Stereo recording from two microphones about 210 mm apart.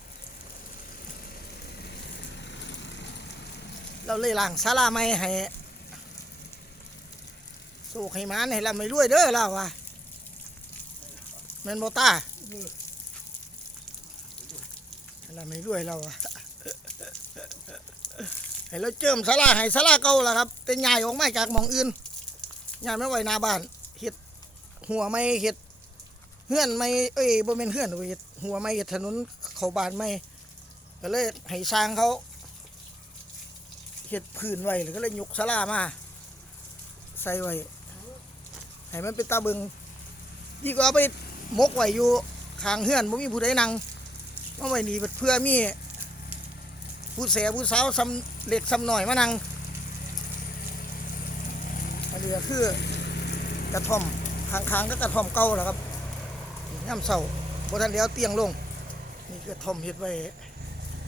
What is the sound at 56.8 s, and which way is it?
Speech, centre (ahead or behind).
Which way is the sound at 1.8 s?
50° left (ahead or behind).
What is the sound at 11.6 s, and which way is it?
Speech, centre (ahead or behind).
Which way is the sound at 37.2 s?
10° left (ahead or behind).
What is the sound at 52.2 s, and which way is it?
Speech, 15° left (ahead or behind).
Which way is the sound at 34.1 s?
10° left (ahead or behind).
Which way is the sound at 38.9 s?
10° left (ahead or behind).